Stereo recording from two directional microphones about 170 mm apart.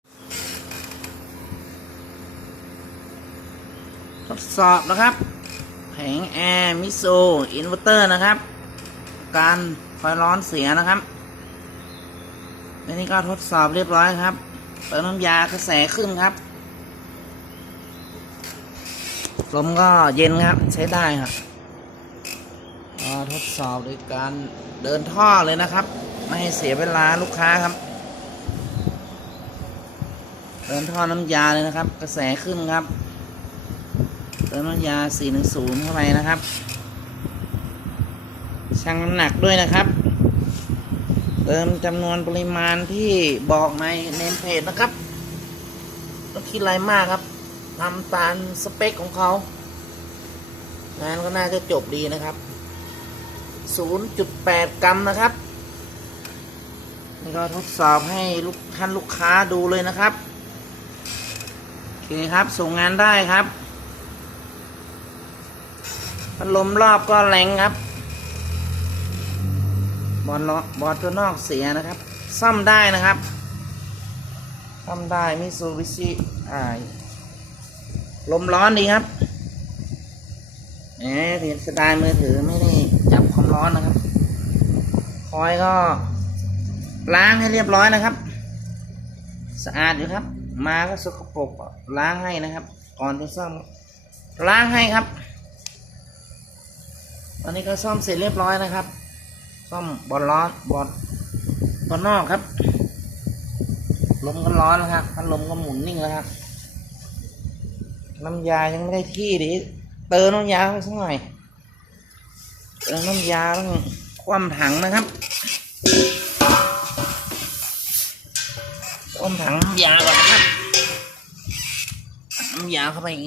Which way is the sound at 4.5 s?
10° left (ahead or behind).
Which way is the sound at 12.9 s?
15° left (ahead or behind).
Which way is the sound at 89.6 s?
Centre (ahead or behind).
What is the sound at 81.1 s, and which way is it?
Speech, 10° right (ahead or behind).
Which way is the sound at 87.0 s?
10° right (ahead or behind).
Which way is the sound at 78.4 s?
5° left (ahead or behind).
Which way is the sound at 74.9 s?
5° left (ahead or behind).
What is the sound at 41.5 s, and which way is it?
Speech, 5° left (ahead or behind).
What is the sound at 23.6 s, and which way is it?
Speech, 15° left (ahead or behind).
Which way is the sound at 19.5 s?
20° left (ahead or behind).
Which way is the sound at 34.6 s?
5° left (ahead or behind).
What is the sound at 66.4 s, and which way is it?
Speech, 10° left (ahead or behind).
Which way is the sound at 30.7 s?
5° left (ahead or behind).